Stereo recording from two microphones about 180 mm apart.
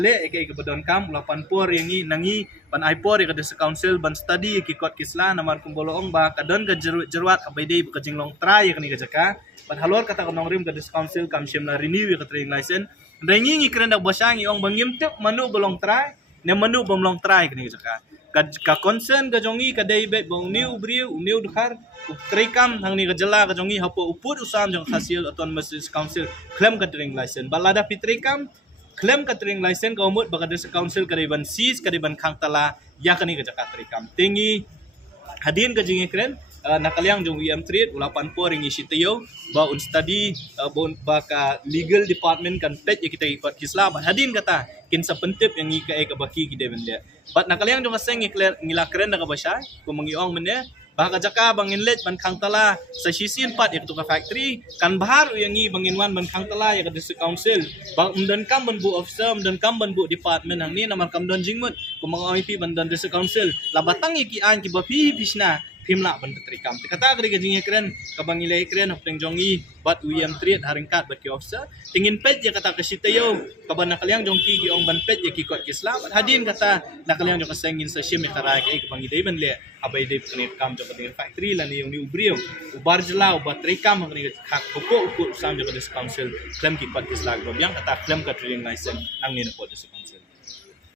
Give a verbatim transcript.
Le kay kabadon kam ula panpor yang ni nangi ban aipor kada sa council ban study kikot kisla namar kumboloong ba kadon ka jerwat abay day ka jinglong try kani ka jaka ban halor kata kanong rim kada sa council kam siem na renew ka training license rengi ngi krenda bosang iong bangim tep manu bolong try ne manu bomlong try kani ka jaka ka concern ka jongi ka day be bong new briu new dukhar try kam hang ni ka jala ka jongi hapo uput usam jong hasil autonomous council claim ka training license balada pitri kam claim ka training license ka umut baka sa council kariban sis kariban khang tala ya kani ka jaka trikam tingi hadin ka jingi kren uh, nakaliang jong W M trade ulapan po ringi sitayo ba un study uh, ba ka legal department kan pet ya kita ikut kisla ba hadin kata kin sa pentip yang ika e ka baki kide bende but nakaliang jong aseng ngila kren na ka ba siya kung mangiong mene baka jaka bangin let ban khang tala sa sisin pat itu ka factory kan bahar yang ngi bangin wan ban khang tala ya ka district council bang umdan kam ban bu officer umdan kam ban bu department hang ni namar kam don jingmut kumang I P ban don district council labatang iki an ki ba pi pisna pimla ban trikam kata kri ka jingi kren ka bangilai kren hopeng jongi bat W M trade haringkat bat ki officer tingin pet ya kata kasitayo ka ban nakaliang jong ki giong ban pet ya ki kot kisla hadin kata nakaliang jong kasengin sa shim karai ka ik bangilai ban le abay day penit kam jong kading factory lan yung ni ubriyo ubar jela ubar trikam hang ni kak poko uko sam jong kading council claim ki pat kisla gobyang kata claim ka training license ang ni po sa council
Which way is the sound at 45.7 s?
5° right (ahead or behind).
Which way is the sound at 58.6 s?
10° right (ahead or behind).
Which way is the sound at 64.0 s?
30° right (ahead or behind).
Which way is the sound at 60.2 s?
35° right (ahead or behind).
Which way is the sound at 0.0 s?
10° right (ahead or behind).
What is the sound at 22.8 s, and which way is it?
A man's voice, 5° right (ahead or behind).